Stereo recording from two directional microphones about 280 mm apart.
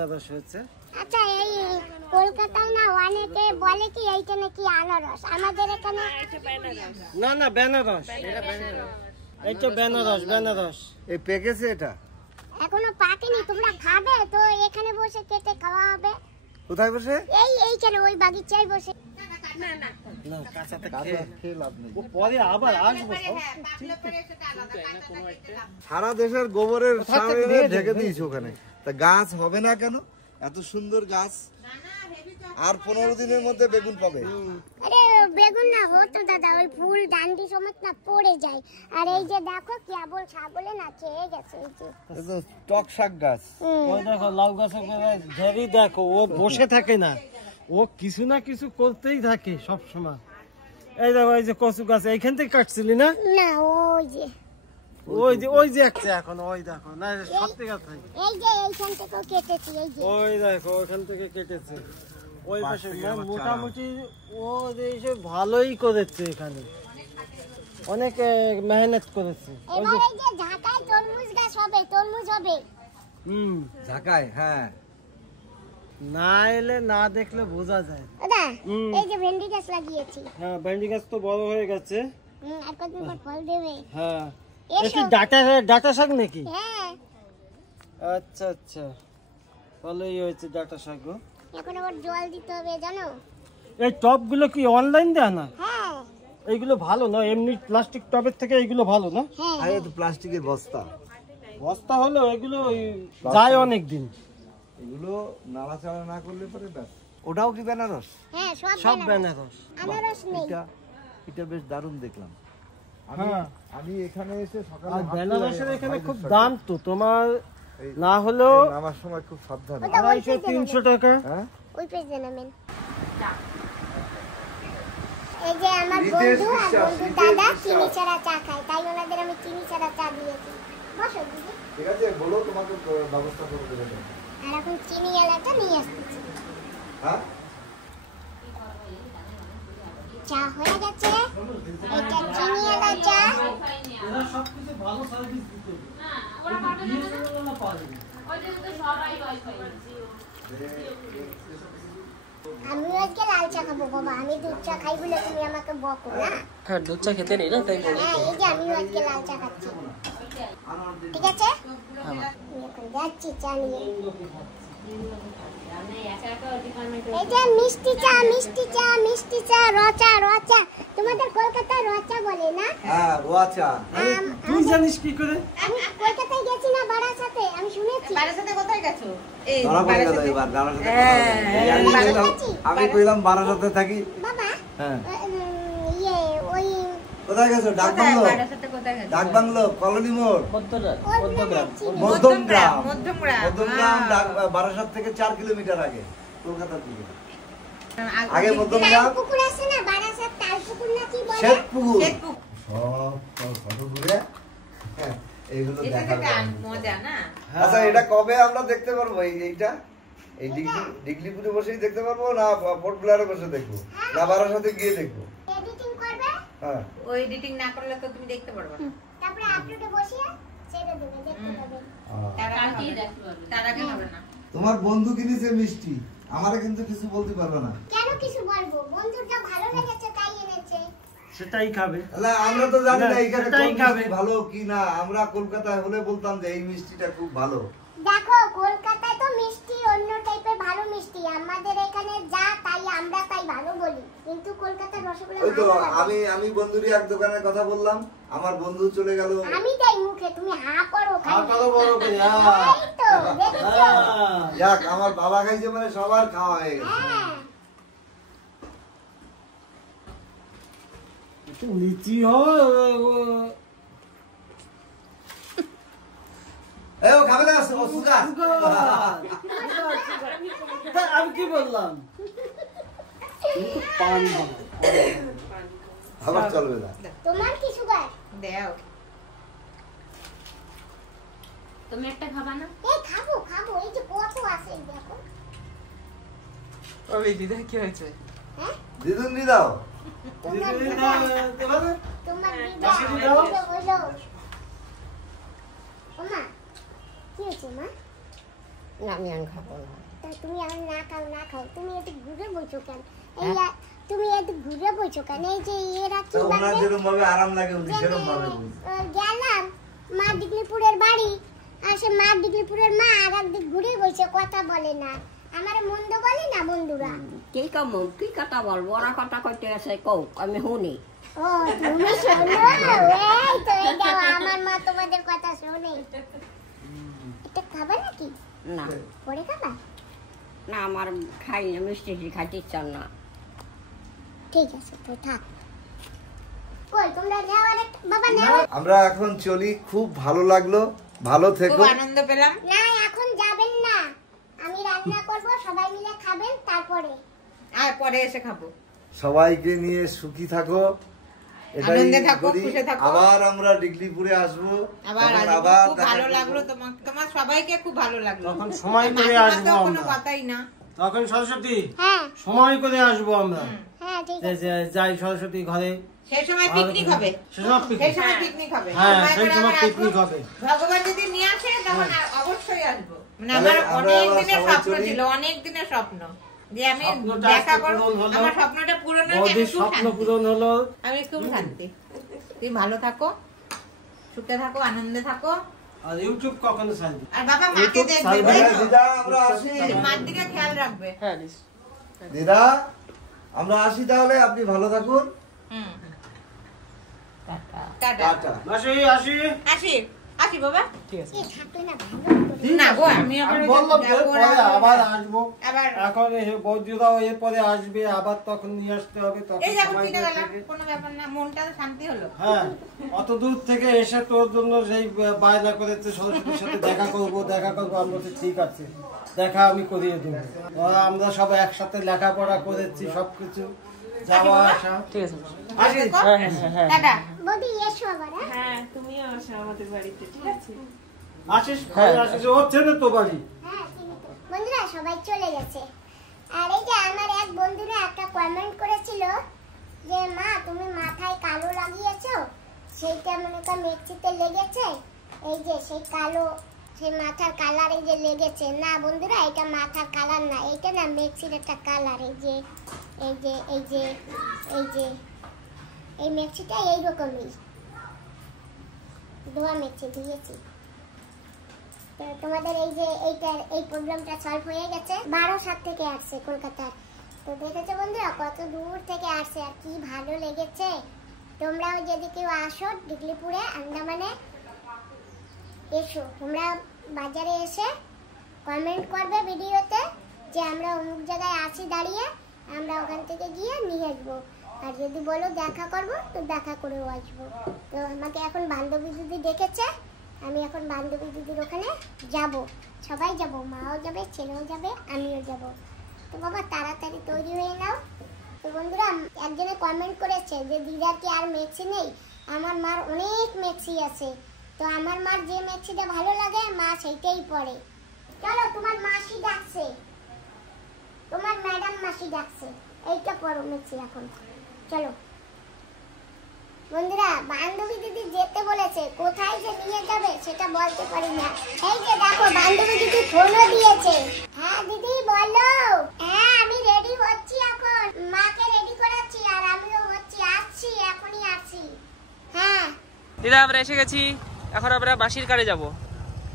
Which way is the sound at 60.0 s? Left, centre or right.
Left.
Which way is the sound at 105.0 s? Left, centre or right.
Centre.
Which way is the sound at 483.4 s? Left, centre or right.
Centre.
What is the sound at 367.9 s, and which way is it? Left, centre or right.
A woman's voice, centre.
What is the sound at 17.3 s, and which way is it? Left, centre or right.
Speech, right.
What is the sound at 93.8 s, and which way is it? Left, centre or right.
Speech, centre.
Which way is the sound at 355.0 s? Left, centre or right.
Centre.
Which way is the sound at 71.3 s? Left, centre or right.
Right.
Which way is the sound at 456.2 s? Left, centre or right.
Centre.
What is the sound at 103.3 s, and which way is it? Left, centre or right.
Speech, centre.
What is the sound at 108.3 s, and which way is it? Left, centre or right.
A child's voice, centre.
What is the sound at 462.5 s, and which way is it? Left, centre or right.
A child's voice, centre.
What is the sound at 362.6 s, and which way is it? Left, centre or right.
A child's voice, centre.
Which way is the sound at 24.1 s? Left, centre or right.
Left.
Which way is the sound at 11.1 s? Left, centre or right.
Centre.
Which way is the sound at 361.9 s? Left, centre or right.
Centre.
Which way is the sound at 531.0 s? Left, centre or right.
Right.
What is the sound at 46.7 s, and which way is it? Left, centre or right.
Speech, left.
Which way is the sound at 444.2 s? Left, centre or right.
Centre.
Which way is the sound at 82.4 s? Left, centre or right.
Right.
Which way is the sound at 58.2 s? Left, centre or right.
Centre.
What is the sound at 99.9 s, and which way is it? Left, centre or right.
Speech, left.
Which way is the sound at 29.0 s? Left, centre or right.
Centre.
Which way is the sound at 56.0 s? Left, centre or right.
Centre.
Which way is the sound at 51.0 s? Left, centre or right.
Centre.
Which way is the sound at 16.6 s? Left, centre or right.
Centre.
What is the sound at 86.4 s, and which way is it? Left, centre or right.
A child's voice, centre.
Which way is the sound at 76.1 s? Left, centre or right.
Right.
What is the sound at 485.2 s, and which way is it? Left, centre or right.
A child's voice, centre.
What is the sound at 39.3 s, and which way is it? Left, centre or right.
A man's voice, centre.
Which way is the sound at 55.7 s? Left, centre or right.
Left.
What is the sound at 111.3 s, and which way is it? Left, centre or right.
Speech, centre.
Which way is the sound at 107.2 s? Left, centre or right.
Centre.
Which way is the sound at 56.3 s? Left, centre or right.
Centre.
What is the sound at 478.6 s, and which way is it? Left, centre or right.
A child's voice, centre.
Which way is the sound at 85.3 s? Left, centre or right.
Left.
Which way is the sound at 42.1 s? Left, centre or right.
Centre.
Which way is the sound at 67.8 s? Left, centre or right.
Centre.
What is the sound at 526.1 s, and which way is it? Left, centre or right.
Child singing, right.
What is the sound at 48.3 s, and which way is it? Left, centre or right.
Speech, centre.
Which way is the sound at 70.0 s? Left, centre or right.
Right.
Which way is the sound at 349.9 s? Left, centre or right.
Centre.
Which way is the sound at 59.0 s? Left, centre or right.
Right.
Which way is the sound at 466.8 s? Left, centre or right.
Centre.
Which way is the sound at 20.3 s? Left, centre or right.
Right.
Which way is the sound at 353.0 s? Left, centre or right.
Centre.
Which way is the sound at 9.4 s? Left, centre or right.
Right.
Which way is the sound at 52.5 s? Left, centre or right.
Left.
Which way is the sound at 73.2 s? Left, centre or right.
Left.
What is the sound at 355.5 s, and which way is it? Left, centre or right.
Speech, right.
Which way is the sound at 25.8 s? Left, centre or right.
Centre.